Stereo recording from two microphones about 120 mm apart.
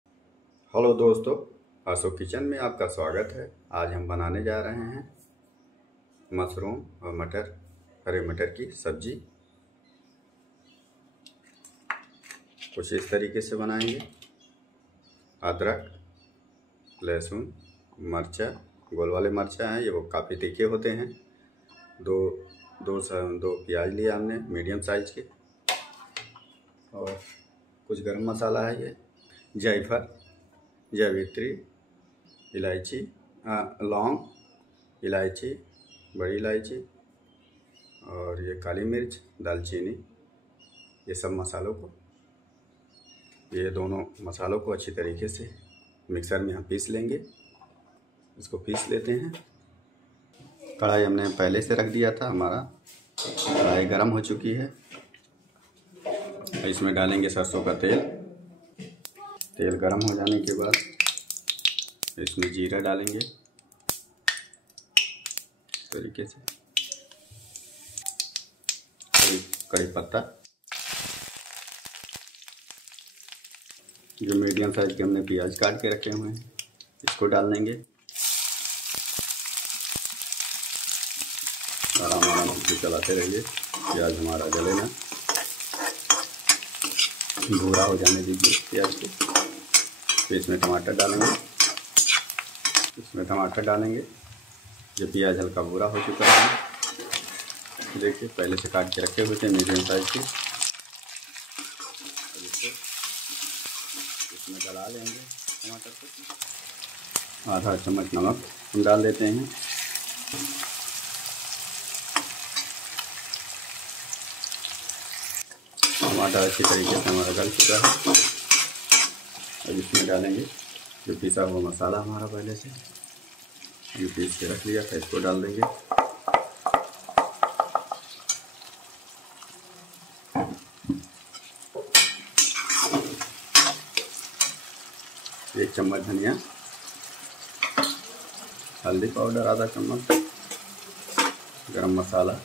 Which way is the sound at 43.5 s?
15° right (ahead or behind).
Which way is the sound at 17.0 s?
20° right (ahead or behind).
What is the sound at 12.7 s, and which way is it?
Speech, 25° right (ahead or behind).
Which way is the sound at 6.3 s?
15° right (ahead or behind).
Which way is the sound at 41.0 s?
20° right (ahead or behind).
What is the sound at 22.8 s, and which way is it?
Speech, 25° right (ahead or behind).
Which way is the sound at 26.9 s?
5° right (ahead or behind).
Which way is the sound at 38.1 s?
20° right (ahead or behind).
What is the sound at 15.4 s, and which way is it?
Speech, 15° right (ahead or behind).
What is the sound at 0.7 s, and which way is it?
Speech, 20° right (ahead or behind).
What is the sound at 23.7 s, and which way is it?
Speech, 25° right (ahead or behind).